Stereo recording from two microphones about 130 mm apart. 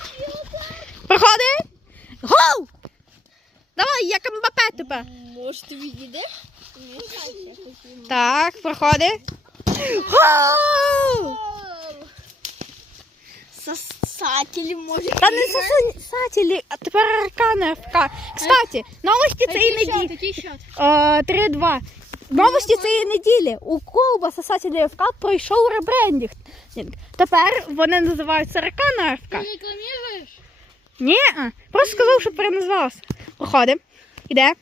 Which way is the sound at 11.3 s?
50° right (ahead or behind).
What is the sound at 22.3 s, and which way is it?
Speech, centre (ahead or behind).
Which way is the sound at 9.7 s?
15° right (ahead or behind).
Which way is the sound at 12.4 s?
60° right (ahead or behind).